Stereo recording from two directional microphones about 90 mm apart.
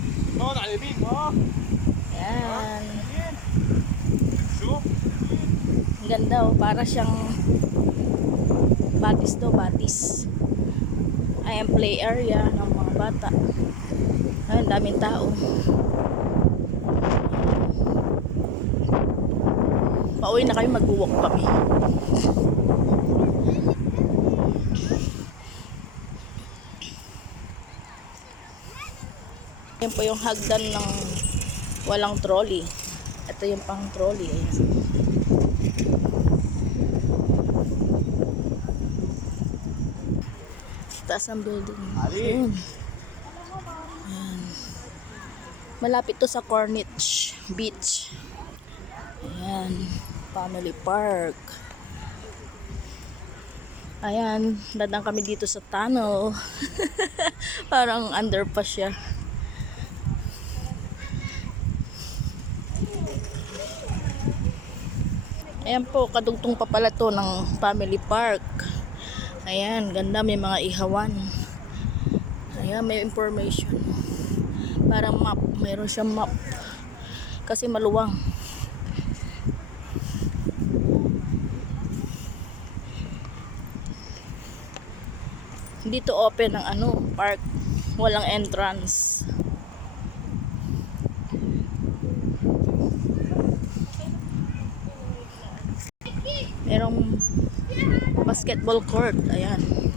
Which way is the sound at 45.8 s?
55° left (ahead or behind).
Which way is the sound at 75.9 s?
40° right (ahead or behind).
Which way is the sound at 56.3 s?
55° right (ahead or behind).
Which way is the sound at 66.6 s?
35° right (ahead or behind).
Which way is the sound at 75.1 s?
35° left (ahead or behind).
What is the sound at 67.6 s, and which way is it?
Speech, 15° right (ahead or behind).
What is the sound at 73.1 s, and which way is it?
Speech, 80° left.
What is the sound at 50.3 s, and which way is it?
Speech, 35° left (ahead or behind).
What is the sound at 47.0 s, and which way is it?
Speech, centre (ahead or behind).